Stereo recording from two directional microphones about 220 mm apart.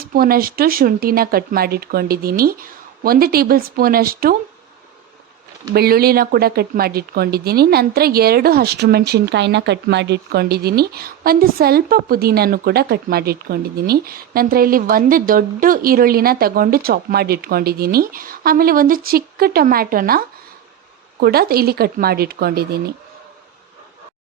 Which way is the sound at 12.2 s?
45° right (ahead or behind).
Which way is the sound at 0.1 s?
40° right (ahead or behind).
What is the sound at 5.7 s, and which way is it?
Speech, 45° right (ahead or behind).